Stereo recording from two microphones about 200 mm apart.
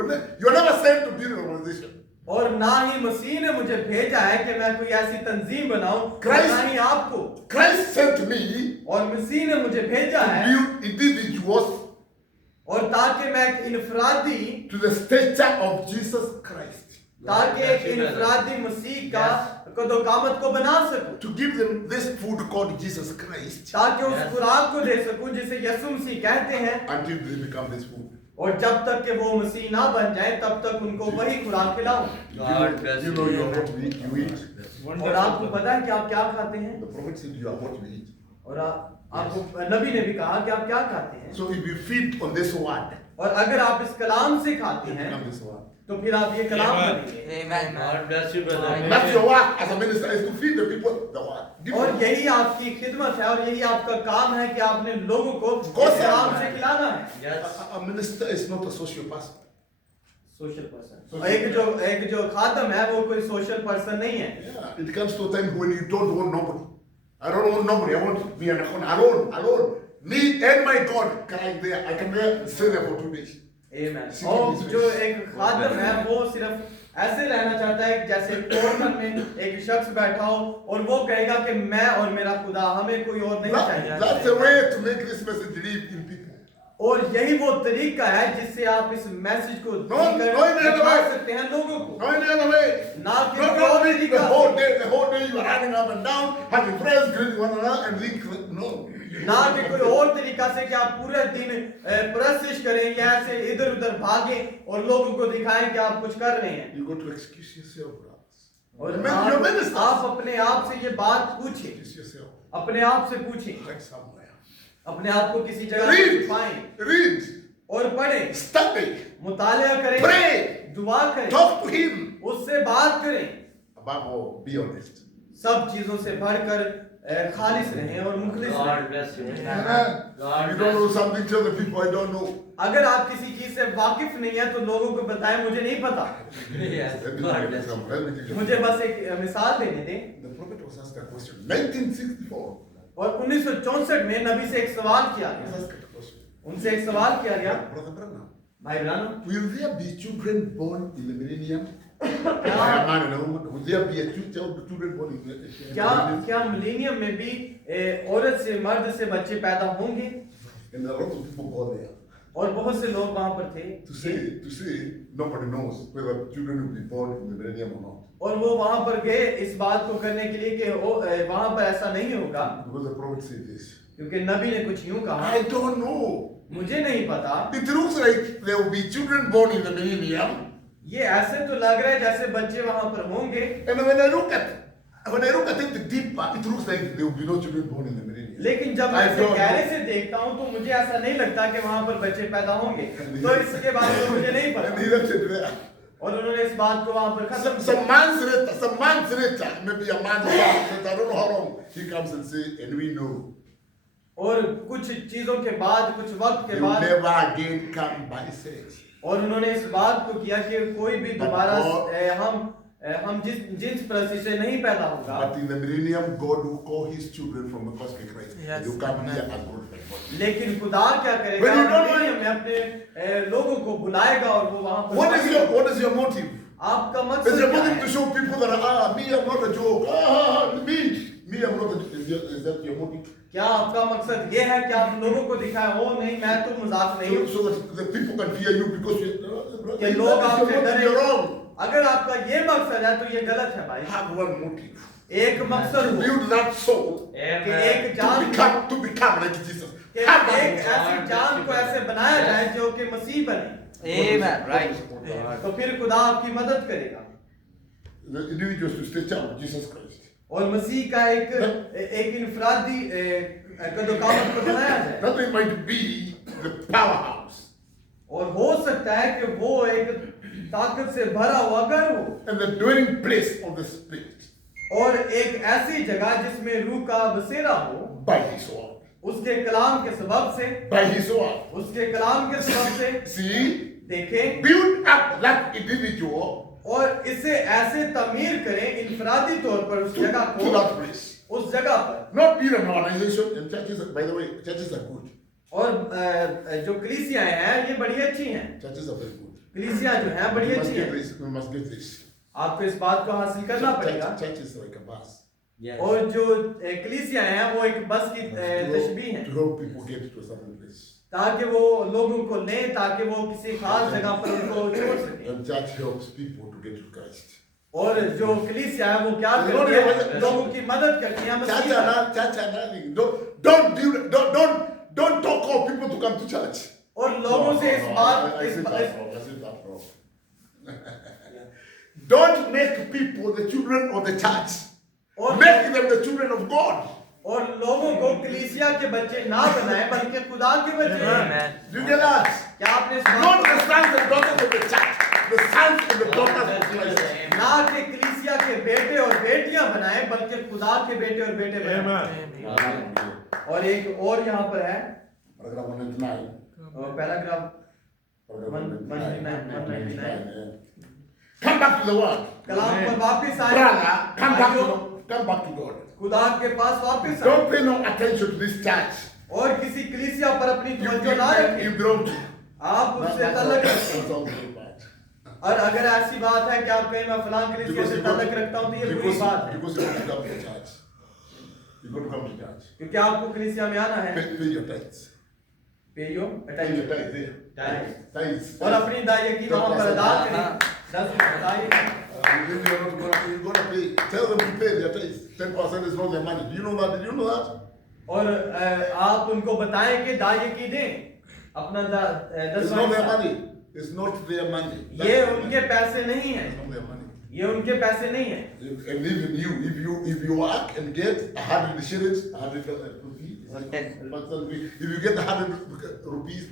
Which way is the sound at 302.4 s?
10° left (ahead or behind).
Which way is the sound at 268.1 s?
15° left (ahead or behind).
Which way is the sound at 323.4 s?
Centre (ahead or behind).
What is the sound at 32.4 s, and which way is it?
Speech, 60° left (ahead or behind).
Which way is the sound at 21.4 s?
Centre (ahead or behind).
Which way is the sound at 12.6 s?
15° left (ahead or behind).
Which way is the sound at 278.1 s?
10° left (ahead or behind).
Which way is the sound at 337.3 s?
15° left (ahead or behind).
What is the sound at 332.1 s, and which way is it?
A man's voice, 10° left (ahead or behind).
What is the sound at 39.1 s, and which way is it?
A man's voice, 15° left (ahead or behind).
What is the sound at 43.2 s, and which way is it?
A man's voice, 10° left (ahead or behind).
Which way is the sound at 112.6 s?
10° left (ahead or behind).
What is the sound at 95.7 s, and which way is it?
Speech, centre (ahead or behind).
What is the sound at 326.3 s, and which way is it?
Speech, centre (ahead or behind).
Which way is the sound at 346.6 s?
30° right (ahead or behind).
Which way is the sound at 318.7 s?
10° left (ahead or behind).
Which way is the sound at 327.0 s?
15° left (ahead or behind).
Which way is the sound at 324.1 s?
Centre (ahead or behind).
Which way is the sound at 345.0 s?
10° right (ahead or behind).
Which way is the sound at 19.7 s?
15° left (ahead or behind).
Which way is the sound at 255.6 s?
15° left (ahead or behind).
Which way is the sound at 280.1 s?
10° left (ahead or behind).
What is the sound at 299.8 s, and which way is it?
Speech, 15° left (ahead or behind).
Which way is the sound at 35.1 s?
15° left (ahead or behind).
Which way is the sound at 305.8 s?
15° left (ahead or behind).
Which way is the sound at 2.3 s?
15° left (ahead or behind).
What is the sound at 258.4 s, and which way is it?
A man's voice, 10° left (ahead or behind).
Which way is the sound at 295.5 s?
15° left (ahead or behind).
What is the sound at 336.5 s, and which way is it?
Speech, centre (ahead or behind).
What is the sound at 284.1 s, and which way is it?
Speech, 5° left (ahead or behind).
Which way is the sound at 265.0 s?
10° left (ahead or behind).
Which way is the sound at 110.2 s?
15° left (ahead or behind).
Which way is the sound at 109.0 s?
Centre (ahead or behind).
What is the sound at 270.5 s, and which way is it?
A man's voice, 10° left (ahead or behind).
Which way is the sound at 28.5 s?
15° left (ahead or behind).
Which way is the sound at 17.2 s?
15° left (ahead or behind).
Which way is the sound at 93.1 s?
15° left (ahead or behind).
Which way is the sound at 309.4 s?
Centre (ahead or behind).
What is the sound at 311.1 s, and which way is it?
Speech, 15° left (ahead or behind).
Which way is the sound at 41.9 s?
Centre (ahead or behind).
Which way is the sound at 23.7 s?
15° left (ahead or behind).